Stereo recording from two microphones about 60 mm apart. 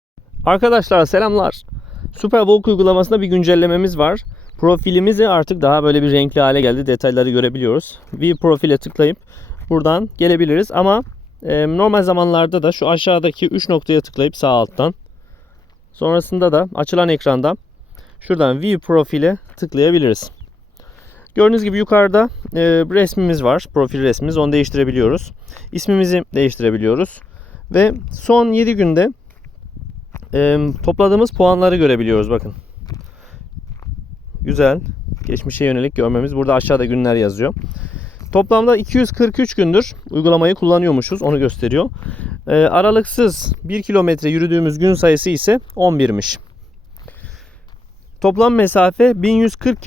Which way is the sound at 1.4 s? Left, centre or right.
Centre.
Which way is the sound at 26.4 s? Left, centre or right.
Left.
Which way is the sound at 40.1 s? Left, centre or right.
Left.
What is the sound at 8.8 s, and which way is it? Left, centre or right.
Speech, left.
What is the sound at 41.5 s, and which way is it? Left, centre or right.
Speech, centre.